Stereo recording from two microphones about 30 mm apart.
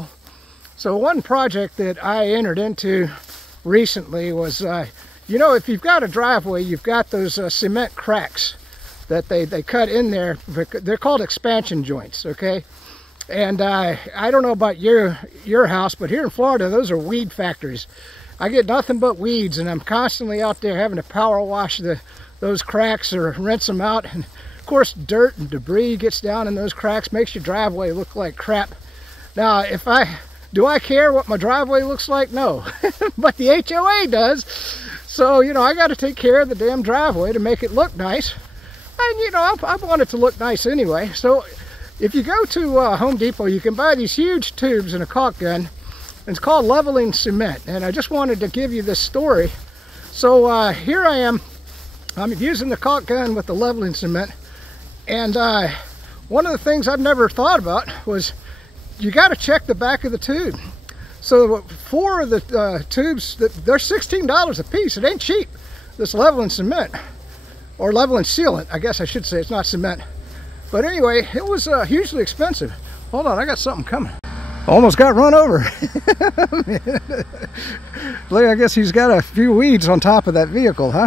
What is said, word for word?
So one project that I entered into recently was, uh, you know, if you've got a driveway, you've got those uh, cement cracks that they, they cut in there. They're called expansion joints, okay? And uh, I don't know about your, your house, but here in Florida, those are weed factories. I get nothing but weeds, and I'm constantly out there having to power wash the, those cracks or rinse them out. And of course, dirt and debris gets down in those cracks, makes your driveway look like crap. Now, if I, do I care what my driveway looks like? No, but the H O A does. So, you know, I got to take care of the damn driveway to make it look nice. And, you know, I, I want it to look nice anyway. So, if you go to uh, Home Depot, you can buy these huge tubes and a caulk gun. It's called leveling cement, and I just wanted to give you this story. So uh, here I am, I'm using the caulk gun with the leveling cement, and uh, one of the things I've never thought about was you got to check the back of the tube. So four of the uh, tubes, they're sixteen dollars a piece. It ain't cheap, this leveling cement, or leveling sealant, I guess I should say. It's not cement. But anyway, it was uh, hugely expensive. Hold on, I got something coming. Almost got run over. Look, I guess he's got a few weeds on top of that vehicle, huh?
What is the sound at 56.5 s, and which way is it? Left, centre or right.
Speech, left.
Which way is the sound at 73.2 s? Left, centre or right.
Left.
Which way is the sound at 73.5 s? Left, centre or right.
Left.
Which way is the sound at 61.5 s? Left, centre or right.
Left.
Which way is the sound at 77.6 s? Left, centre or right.
Left.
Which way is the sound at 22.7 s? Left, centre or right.
Left.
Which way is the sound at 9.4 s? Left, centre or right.
Centre.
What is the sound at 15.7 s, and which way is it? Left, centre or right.
Speech, left.